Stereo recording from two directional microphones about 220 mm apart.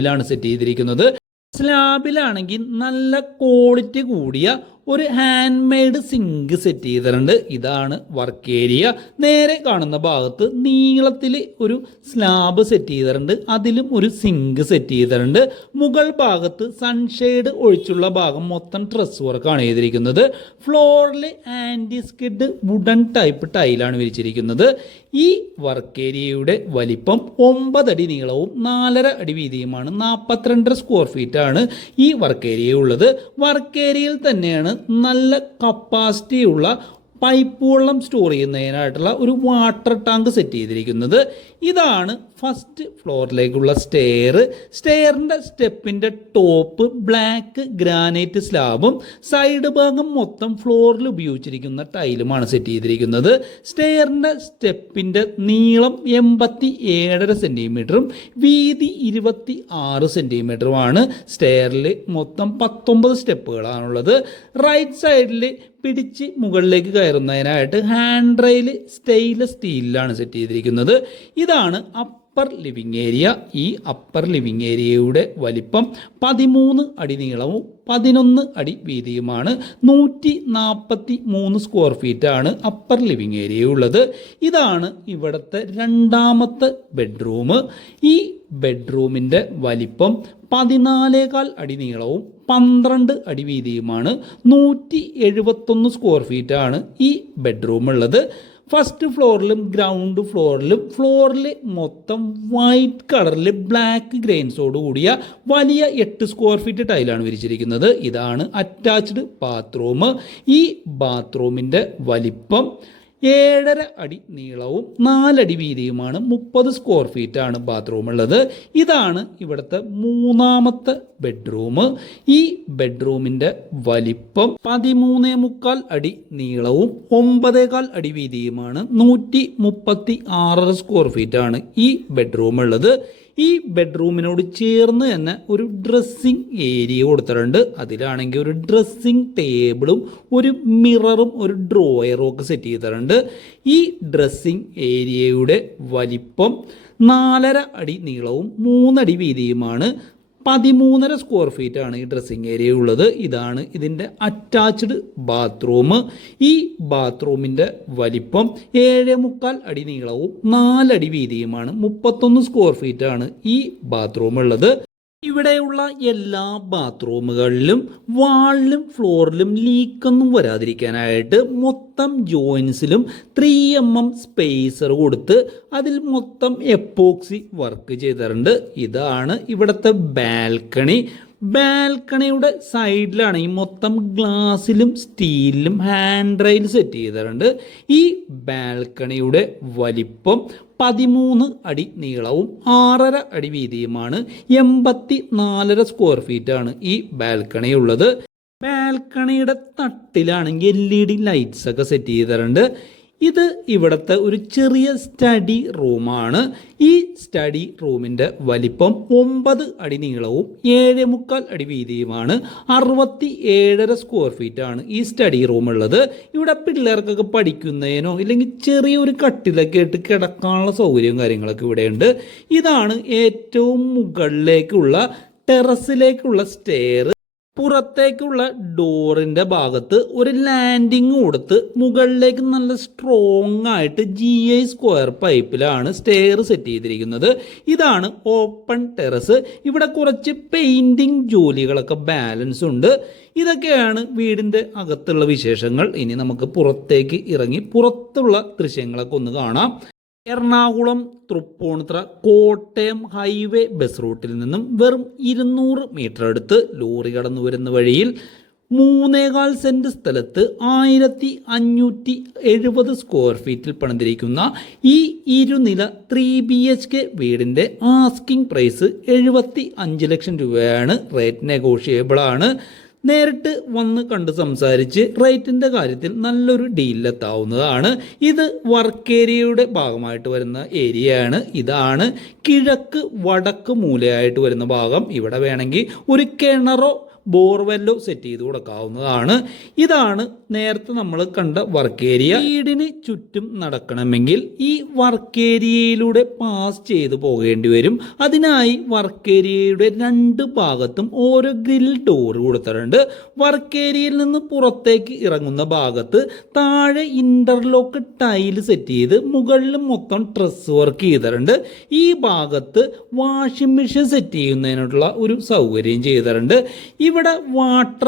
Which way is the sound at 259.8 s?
60° left (ahead or behind).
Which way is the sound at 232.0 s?
25° left (ahead or behind).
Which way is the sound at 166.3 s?
25° left (ahead or behind).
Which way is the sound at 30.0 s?
25° left (ahead or behind).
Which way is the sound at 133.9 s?
50° left (ahead or behind).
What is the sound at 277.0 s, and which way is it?
Speech, 50° left (ahead or behind).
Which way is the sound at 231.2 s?
55° left (ahead or behind).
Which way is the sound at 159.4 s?
55° left (ahead or behind).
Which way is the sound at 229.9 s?
30° left (ahead or behind).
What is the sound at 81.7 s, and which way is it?
Speech, 55° left (ahead or behind).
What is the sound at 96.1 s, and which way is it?
Speech, 55° left (ahead or behind).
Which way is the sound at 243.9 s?
25° left (ahead or behind).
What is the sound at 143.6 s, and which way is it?
Speech, 25° left (ahead or behind).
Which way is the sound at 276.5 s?
25° left (ahead or behind).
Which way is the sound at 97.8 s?
55° left (ahead or behind).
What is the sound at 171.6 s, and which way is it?
Speech, 25° left (ahead or behind).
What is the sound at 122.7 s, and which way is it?
Speech, 55° left (ahead or behind).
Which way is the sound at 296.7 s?
65° left (ahead or behind).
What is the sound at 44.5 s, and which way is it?
A woman's voice, 25° left (ahead or behind).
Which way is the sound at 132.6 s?
60° left (ahead or behind).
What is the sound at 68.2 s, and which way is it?
Speech, 50° left (ahead or behind).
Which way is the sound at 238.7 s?
55° left (ahead or behind).